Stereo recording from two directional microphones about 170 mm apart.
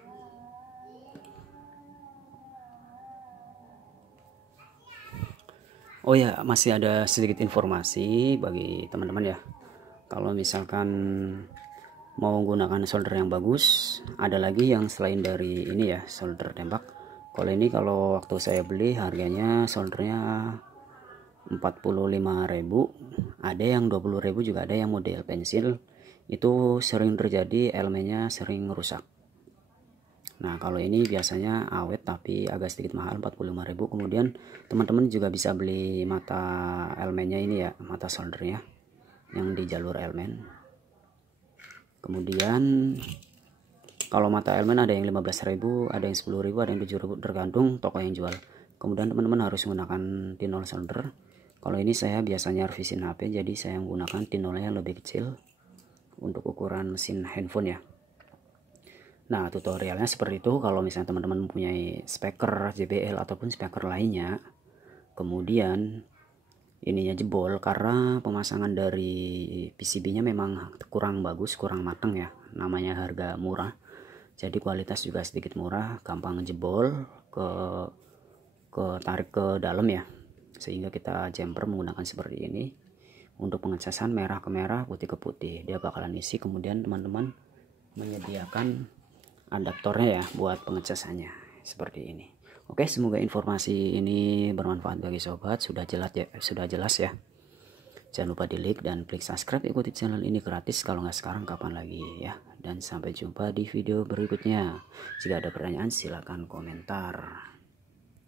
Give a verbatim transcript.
Oh ya, masih ada sedikit informasi bagi teman-teman ya. Kalau misalkan mau menggunakan solder yang bagus, ada lagi yang selain dari ini ya, solder tembak. Kalau ini kalau waktu saya beli harganya soldernya empat puluh lima ribu, ada yang dua puluh ribu juga ada yang model pensil. Itu sering terjadi elemennya sering rusak. Nah kalau ini biasanya awet tapi agak sedikit mahal, empat puluh lima ribu. Kemudian teman-teman juga bisa beli mata elemennya ini ya, mata soldernya yang di jalur elemen. Kemudian kalau mata elemen ada yang lima belas ribu, ada yang sepuluh ribu, ada yang tujuh ribu, tergantung toko yang jual. Kemudian teman-teman harus menggunakan tinol solder. Kalau ini saya biasanya revisin H P, jadi saya menggunakan tinolnya yang lebih kecil untuk ukuran mesin handphone ya. Nah tutorialnya seperti itu. Kalau misalnya teman-teman mempunyai speaker J B L ataupun speaker lainnya, kemudian ininya jebol karena pemasangan dari P C B nya memang kurang bagus, kurang matang ya, namanya harga murah, jadi kualitas juga sedikit murah, gampang jebol ke ke tarik ke dalam ya, sehingga kita jumper menggunakan seperti ini untuk pengecasan merah ke merah, putih ke putih. Dia bakalan isi, kemudian teman-teman menyediakan adaptornya ya buat pengecasannya seperti ini. Oke, semoga informasi ini bermanfaat bagi sobat. Sudah jelas ya, sudah jelas ya. Jangan lupa di like dan klik subscribe. Ikuti channel ini gratis, kalau nggak sekarang kapan lagi ya. Dan sampai jumpa di video berikutnya. Jika ada pertanyaan silahkan komentar.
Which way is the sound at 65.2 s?
10° right (ahead or behind).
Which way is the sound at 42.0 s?
20° right (ahead or behind).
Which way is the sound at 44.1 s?
25° right (ahead or behind).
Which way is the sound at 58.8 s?
15° right (ahead or behind).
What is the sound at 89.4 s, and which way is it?
Speech, 25° right (ahead or behind).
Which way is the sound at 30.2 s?
25° right (ahead or behind).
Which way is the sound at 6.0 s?
35° right (ahead or behind).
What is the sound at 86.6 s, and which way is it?
Speech, 60° right (ahead or behind).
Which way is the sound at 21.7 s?
20° right (ahead or behind).